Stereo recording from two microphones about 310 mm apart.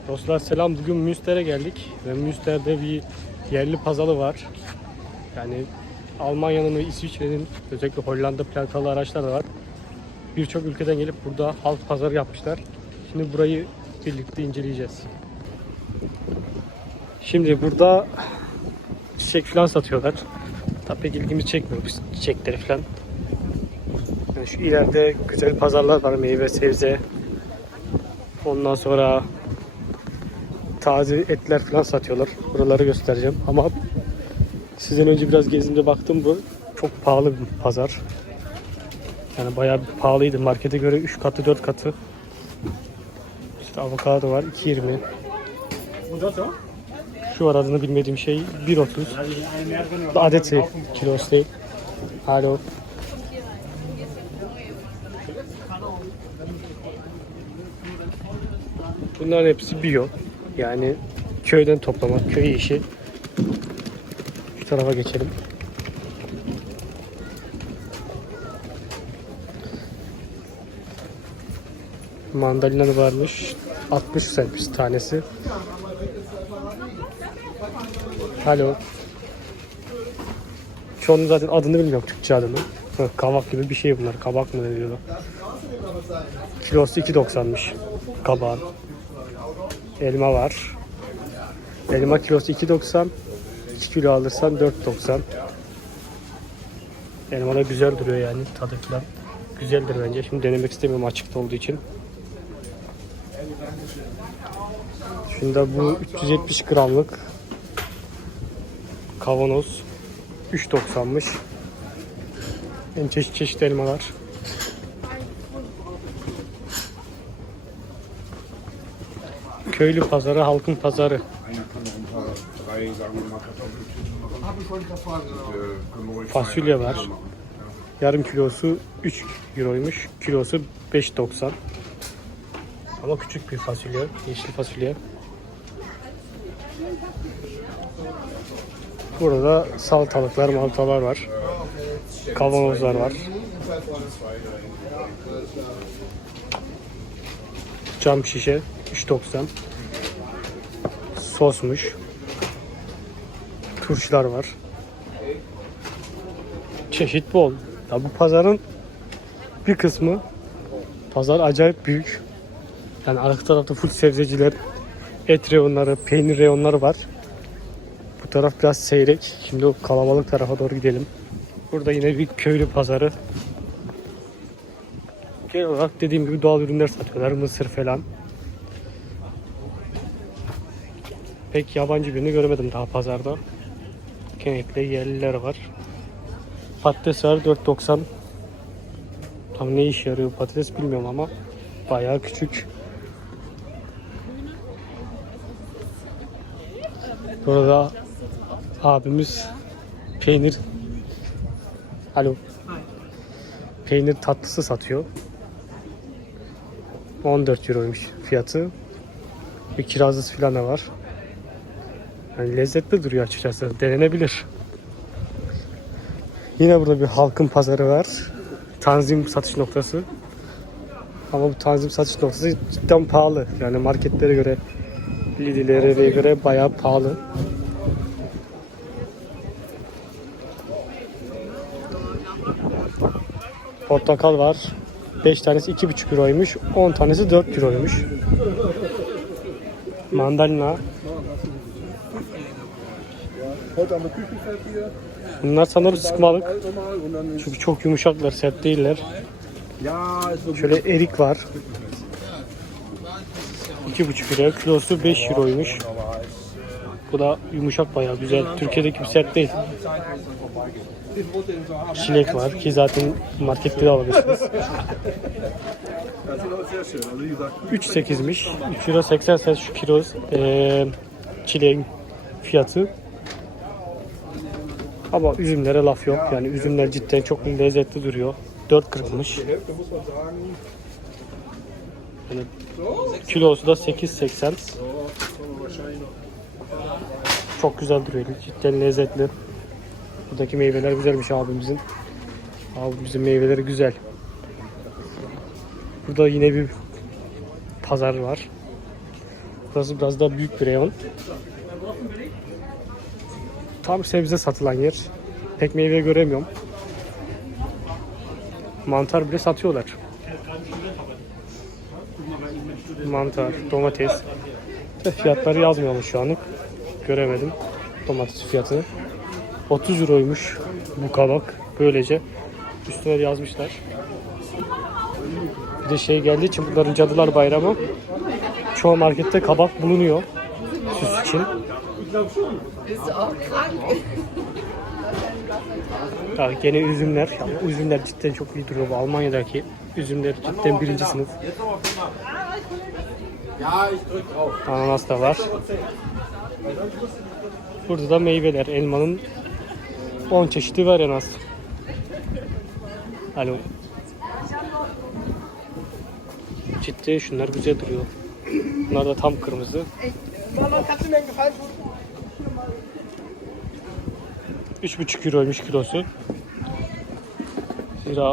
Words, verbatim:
Dostlar selam. Bugün Münster'e geldik ve Münster'de bir yerli pazarı var. Yani Almanya'nın ve İsviçre'nin, özellikle Hollanda plakalı araçlar da var. Birçok ülkeden gelip burada halk pazarı yapmışlar. Şimdi burayı birlikte inceleyeceğiz. Şimdi burada çiçek falan satıyorlar. Tabii pek ilgimizi çekmiyor bu çiçekleri falan. Yani şu ileride güzel pazarlar var, meyve, sebze. Ondan sonra taze etler falan satıyorlar. Buraları göstereceğim. Ama sizden önce biraz gezimde baktım, bu çok pahalı bir pazar. Yani bayağı bir pahalıydı. Markete göre üç katı dört katı. İşte avokado var iki yirmi. Şu var, adını bilmediğim şey bir otuz. Adeti kilosu değil. Alo. Bunların hepsi bio. Yani köyden toplamak, köy işi. Şu tarafa geçelim. Mandalina varmış. altmış cent tanesi. Alo. Çoğunun zaten adını bilmiyorum, Türkçe adını. Hı, kabak gibi bir şey bunlar. Kabak mı diyorlar? Kilosu iki doksanmış kabağın. Elma var. Elma kilosu iki doksan. iki kilo alırsan dört doksan. Elma da güzel duruyor yani. Tadı falan güzeldir bence. Şimdi denemek istemiyorum açıkta olduğu için. Şunda bu üç yüz yetmiş gramlık kavanoz üç doksanmış. En çeşit çeşit elmalar. Köylü pazarı, halkın pazarı. Fasulye var. Yarım kilosu üç euroymuş. Kilosu beş doksan. Ama küçük bir fasulye, yeşil fasulye. Burada salatalıklar, maltalar var. Kavanozlar var. Cam şişe üç doksan. Sosmuş. Turşular var. Çeşit bol. Ya bu pazarın bir kısmı, pazar acayip büyük. Yani arka tarafta full sebzeciler, et reyonları, peynir reyonları var. Bu taraf biraz seyrek. Şimdi o kalabalık tarafa doğru gidelim. Burada yine bir köylü pazarı. Genel olarak dediğim gibi doğal ürünler satıyorlar. Mısır falan. Pek yabancı birini göremedim daha pazarda. Genellikle yerliler var. Patates var dört doksan. Tam ne işe yarıyor patates bilmiyorum ama bayağı küçük. Burada abimiz peynir. Alo. peynir tatlısı satıyor. on dört euroymuş fiyatı. Bir kirazlısı falan da var. Yani lezzetli duruyor açıkçası. Denenebilir. Yine burada bir halkın pazarı var. Tanzim satış noktası. Ama bu tanzim satış noktası cidden pahalı. Yani marketlere göre, Lidl'lere göre bayağı pahalı. Portakal var. beş tanesi iki buçuk euroymuş. on tanesi dört euroymuş. Mandalina. Bunlar sanırım sıkmalık. Çünkü çok yumuşaklar, sert değiller. Şöyle erik var. iki buçuk euro. Kilosu beş euroymuş. Bu da yumuşak bayağı güzel. Türkiye'deki bir sert değil. Çilek var ki zaten markette de alabilirsiniz. üç sekizmiş. üç euro seksen cent şu kilo ee, çileğin fiyatı. Ama üzümlere laf yok. Yani üzümler cidden çok lezzetli duruyor. dört kırkmış. Yani kilosu da sekiz seksen. Çok güzel duruyor. Cidden lezzetli. Buradaki meyveler güzelmiş abimizin. Abimizin meyveleri güzel. Burada yine bir pazar var. Burası biraz daha büyük bir reyon. Tam sebze satılan yer. Pek meyve göremiyorum. Mantar bile satıyorlar. Mantar, domates. Fiyatları yazmıyormuş şu anlık. Göremedim domates fiyatını. otuz euroymuş bu kabak. Böylece üstüne de yazmışlar. Bir de şey geldiği için bunların Cadılar Bayramı. Çoğu markette kabak bulunuyor. Süs için. Ya gene üzümler. Ya, üzümler cidden çok iyi duruyor. Bu Almanya'daki üzümler cidden birinci sınıf. Ananas da var. Burada da meyveler. Elmanın on çeşidi var en az. Alo. Cidden şunlar güzel duruyor. Bunlar da tam kırmızı. üç buçuk euroymuş kilosu. Zira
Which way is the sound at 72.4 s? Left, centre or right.
Centre.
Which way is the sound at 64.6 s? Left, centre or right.
Centre.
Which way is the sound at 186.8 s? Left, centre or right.
Centre.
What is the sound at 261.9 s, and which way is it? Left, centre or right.
Speech, centre.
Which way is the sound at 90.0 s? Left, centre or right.
Centre.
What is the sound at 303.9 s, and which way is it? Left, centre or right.
A man's voice, centre.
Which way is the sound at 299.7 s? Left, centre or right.
Centre.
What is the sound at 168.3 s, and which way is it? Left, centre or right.
A man's voice, centre.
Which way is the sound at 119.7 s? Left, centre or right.
Centre.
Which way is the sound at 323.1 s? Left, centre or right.
Centre.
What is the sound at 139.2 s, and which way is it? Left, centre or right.
Speech, centre.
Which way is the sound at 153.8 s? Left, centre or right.
Centre.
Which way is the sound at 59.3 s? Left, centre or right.
Centre.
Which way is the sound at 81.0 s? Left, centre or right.
Centre.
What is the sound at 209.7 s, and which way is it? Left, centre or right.
Speech, centre.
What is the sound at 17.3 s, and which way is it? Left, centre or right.
Speech, centre.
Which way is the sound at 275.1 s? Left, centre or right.
Centre.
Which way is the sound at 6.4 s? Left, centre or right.
Centre.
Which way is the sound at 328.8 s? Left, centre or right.
Centre.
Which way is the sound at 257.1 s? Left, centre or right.
Centre.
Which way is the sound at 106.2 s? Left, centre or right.
Centre.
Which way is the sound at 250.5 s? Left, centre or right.
Centre.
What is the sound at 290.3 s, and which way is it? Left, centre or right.
Speech, centre.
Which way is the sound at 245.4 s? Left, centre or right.
Centre.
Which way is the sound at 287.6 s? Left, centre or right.
Centre.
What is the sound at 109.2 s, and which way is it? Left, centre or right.
A man's voice, centre.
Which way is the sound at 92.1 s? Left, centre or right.
Centre.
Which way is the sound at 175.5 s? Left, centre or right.
Centre.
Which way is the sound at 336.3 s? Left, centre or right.
Centre.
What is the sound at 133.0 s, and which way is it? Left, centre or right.
Speech, centre.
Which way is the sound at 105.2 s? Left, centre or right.
Centre.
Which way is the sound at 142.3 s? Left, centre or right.
Centre.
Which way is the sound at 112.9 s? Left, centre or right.
Centre.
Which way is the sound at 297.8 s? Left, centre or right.
Centre.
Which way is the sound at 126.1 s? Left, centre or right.
Centre.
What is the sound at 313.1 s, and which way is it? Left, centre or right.
A man's voice, centre.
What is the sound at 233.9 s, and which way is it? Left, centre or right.
Speech, centre.